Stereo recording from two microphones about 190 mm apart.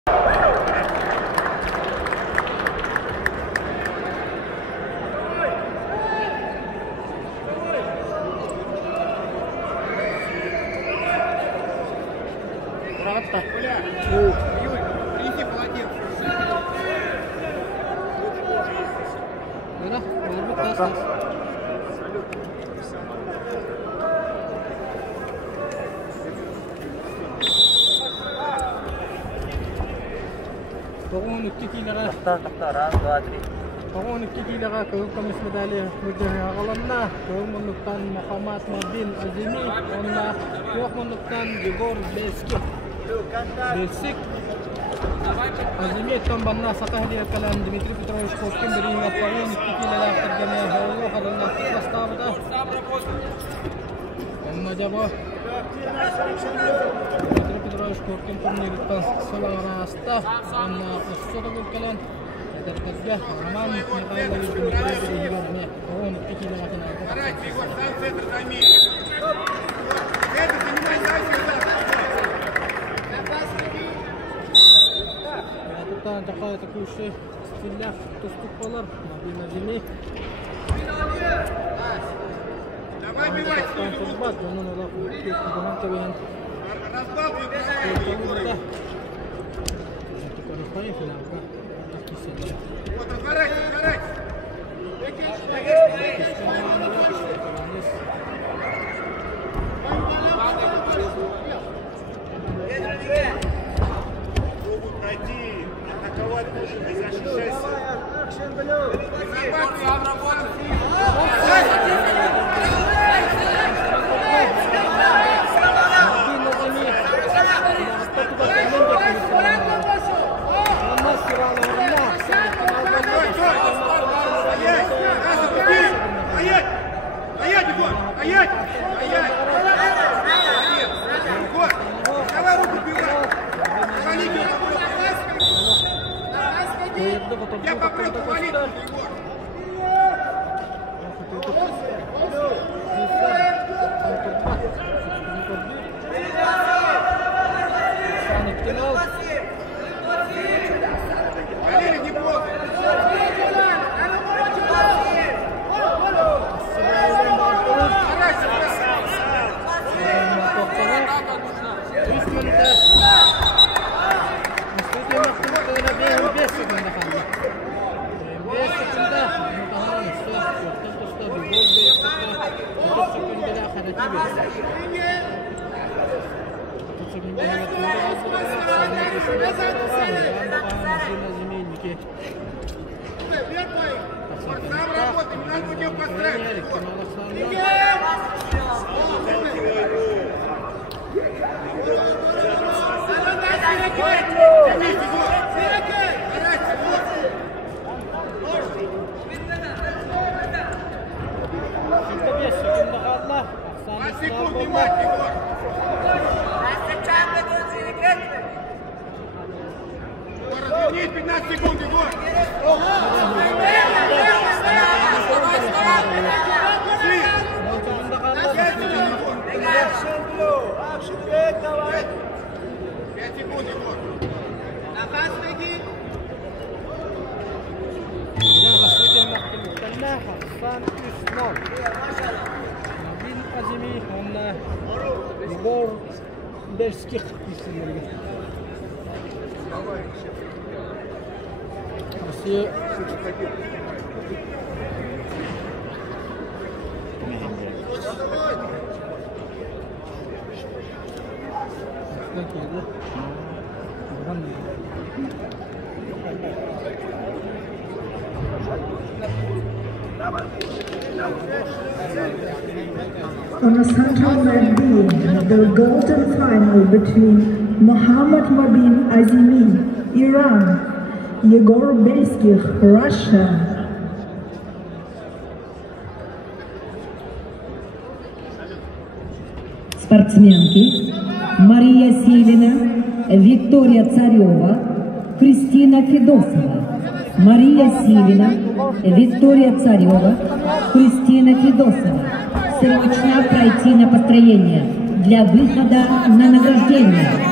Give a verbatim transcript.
Pakung nagkikila ka, kung kamis medali mudah hakalan na, kung menutan Muhammad Mardin Azimi, ona kung menutan Jegor Beski, Besik, Azimi tambah na sa kahliya kalan Dimitri Petrovich Koskin beri nga pakung nagkikila ka tergana halo kalan na tikas tabata. Ang majabo. Dimitri Petrovich Koskin perniritan salang rasta, ona usutagul kalan. Terkejah, aman, mereka lagi berbicara dari hidupnya. Oh, nanti kita akan naik. Kita cakap terkusih, silah, terus tukalar, nabi najini. Kita sempat, jangan ada bukti dengan kebehan. Kita mudah. Kita rupanya kenapa? Вот, разворачивай, могут найти, атаковать тоже, не защищайся. Я попробую валить его. Валерий, не плохо. пятнадцать секунд, Егор! пять секунд, Егор! Егор Бельских Россия On the Santal Mardin, the golden final between Muhammad Mardin Azimi, Iran, Yegor Belskih, Russia. Спортсменки Мария Силина, Виктория Царева, Кристина Федосова. Мария Силина, Виктория Царева, Кристина Федосова. Срочно пройти на построение для выхода на награждение.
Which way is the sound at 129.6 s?
60° right (ahead or behind).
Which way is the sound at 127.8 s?
65° left (ahead or behind).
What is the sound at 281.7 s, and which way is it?
Music, 35° left (ahead or behind).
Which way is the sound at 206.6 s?
55° right (ahead or behind).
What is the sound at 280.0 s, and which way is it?
Speech, 35° left (ahead or behind).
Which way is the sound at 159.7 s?
55° right (ahead or behind).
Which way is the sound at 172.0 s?
55° right (ahead or behind).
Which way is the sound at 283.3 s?
30° left (ahead or behind).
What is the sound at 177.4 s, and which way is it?
Chatter, 65° right (ahead or behind).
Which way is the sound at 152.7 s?
65° right (ahead or behind).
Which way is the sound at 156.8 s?
65° right (ahead or behind).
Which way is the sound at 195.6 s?
65° right (ahead or behind).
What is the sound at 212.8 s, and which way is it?
Speech, 65° right (ahead or behind).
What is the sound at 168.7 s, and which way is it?
Chatter, 60° right (ahead or behind).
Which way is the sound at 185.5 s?
65° left (ahead or behind).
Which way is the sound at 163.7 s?
55° right (ahead or behind).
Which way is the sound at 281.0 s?
60° right (ahead or behind).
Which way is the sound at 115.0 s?
60° right (ahead or behind).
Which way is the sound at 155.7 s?
65° right (ahead or behind).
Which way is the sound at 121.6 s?
65° right (ahead or behind).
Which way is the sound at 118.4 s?
65° right (ahead or behind).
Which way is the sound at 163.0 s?
55° right (ahead or behind).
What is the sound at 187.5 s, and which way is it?
Chatter, 65° right (ahead or behind).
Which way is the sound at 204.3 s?
45° left (ahead or behind).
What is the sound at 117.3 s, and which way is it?
Chatter, 60° right (ahead or behind).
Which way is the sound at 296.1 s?
30° right (ahead or behind).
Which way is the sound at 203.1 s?
40° left (ahead or behind).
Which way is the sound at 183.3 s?
65° right (ahead or behind).